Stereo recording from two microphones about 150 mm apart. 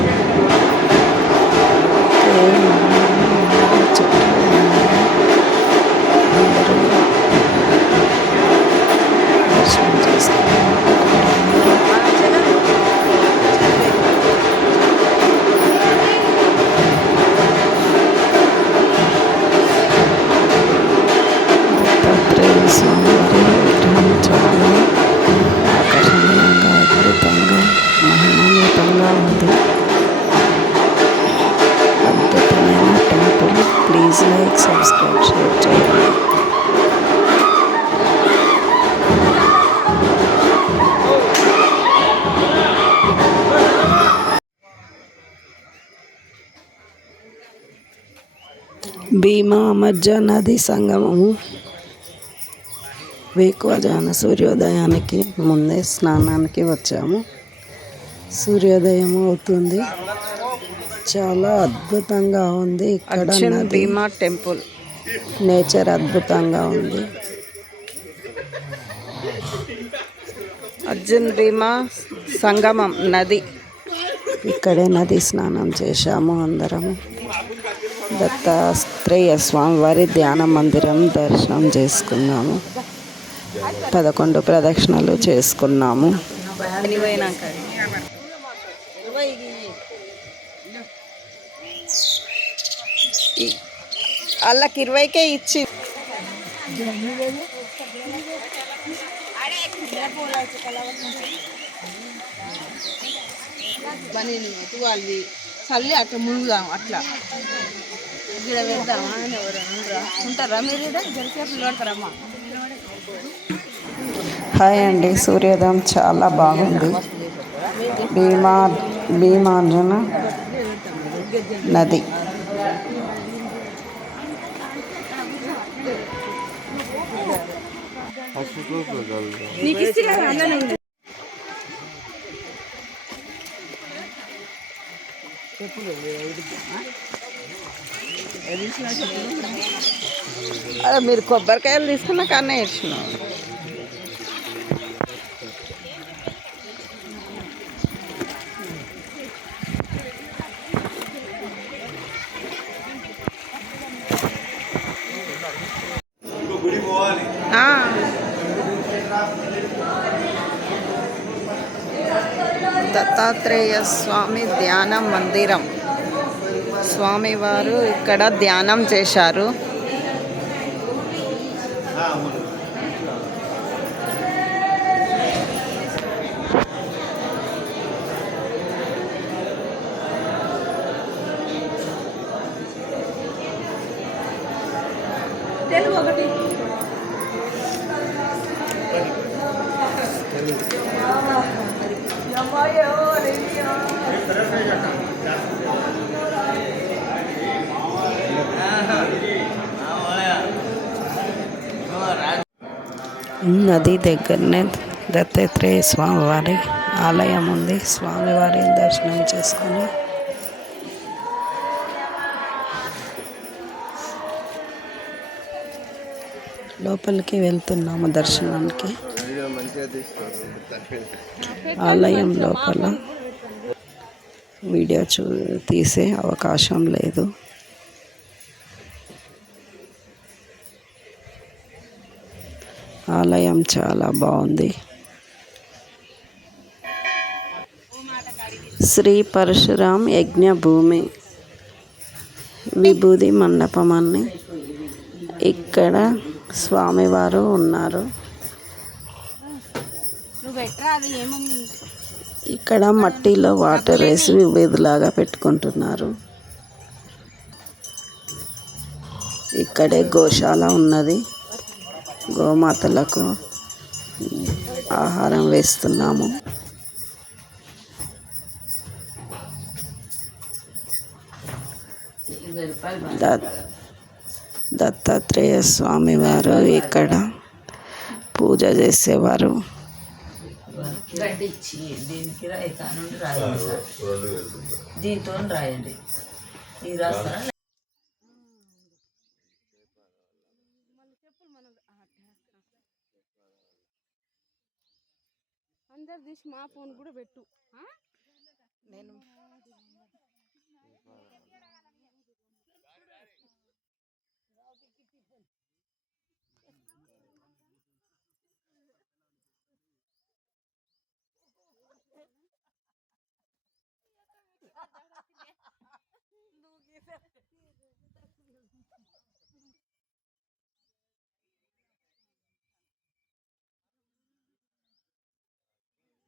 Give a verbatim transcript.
Please like, subscribe, share, చేయండి. భీమా అమర్జా నది సంగమము వేకువజాన సూర్యోదయానికి ముందే స్నానానికి వచ్చాము. సూర్యోదయం అవుతుంది. చాలా అద్భుతంగా ఉంది. ఇక్కడ భీమా టెంపుల్ నేచర్ అద్భుతంగా ఉంది. అర్జున్ భీమా సంగమం నది, ఇక్కడే నది స్నానం చేశాము అందరము. దత్తాత్రేయ స్వామివారి ధ్యాన మందిరం దర్శనం చేసుకున్నాము. పదకొండు ప్రదక్షిణలు చేసుకున్నాము. వాళ్ళకి ఇరవైకే ఇచ్చి వాళ్ళది చల్లి అట్లా మునుగుదాం. అట్లా ఇక్కడ పెడదామా అని ఎవరైనా ఉంటారా? మీరు జరిసేపు నిలబడతారమ్మా. హాయ్ అండి, సూర్యోదయం చాలా బాగుంది. భీమా భీమార్జున నది అదే మీరు కొబ్బరికాయలు తీసుకున్నా కన్నా వేసినాం. దత్తాత్రేయ స్వామి ధ్యాన మందిరం. స్వామివారు ఇక్కడ ధ్యానం చేశారు. తెలుగు ఒకటి నది దగ్గరనే దత్తాత్రేయ స్వామివారి ఆలయం ఉంది. స్వామివారి దర్శనం చేసుకొని లోపలికి వెళ్తున్నాము దర్శనానికి. ఆలయం లోపల వీడియో చూ తీసే అవకాశం లేదు. ఆలయం చాలా బాగుంది. శ్రీ పరశురామ్ యజ్ఞ భూమి విభూది మండపం అని ఇక్కడ స్వామివారు ఉన్నారు. ఇక్కడ మట్టిలో వాటర్ వేసి విభూదిలాగా పెట్టుకుంటున్నారు. ఇక్కడే గోశాల ఉన్నది. గోమాతలకు ఆహారం వేస్తున్నాము. దత్తాత్రేయ స్వామివారు ఇక్కడ పూజ చేసేవారు. దీంతో రాయండి. అందరు తీసి మా ఫోన్ కూడా పెట్టు. నేను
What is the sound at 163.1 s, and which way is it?
A woman's voice, 5° left (ahead or behind).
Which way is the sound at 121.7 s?
Centre (ahead or behind).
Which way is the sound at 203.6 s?
Centre (ahead or behind).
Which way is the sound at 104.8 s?
60° left (ahead or behind).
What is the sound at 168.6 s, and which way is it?
A woman's voice, 5° left (ahead or behind).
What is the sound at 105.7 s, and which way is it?
Speech, 35° left (ahead or behind).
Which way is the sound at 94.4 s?
10° left (ahead or behind).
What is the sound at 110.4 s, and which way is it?
Speech, 25° left (ahead or behind).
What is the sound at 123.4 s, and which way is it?
Clip-clop, centre (ahead or behind).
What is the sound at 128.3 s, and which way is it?
A woman's voice, 45° right (ahead or behind).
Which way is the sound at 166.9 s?
5° right (ahead or behind).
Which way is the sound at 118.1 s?
Centre (ahead or behind).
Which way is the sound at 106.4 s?
20° left (ahead or behind).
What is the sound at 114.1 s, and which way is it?
A woman's voice, centre (ahead or behind).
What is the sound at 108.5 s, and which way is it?
Speech, 20° left (ahead or behind).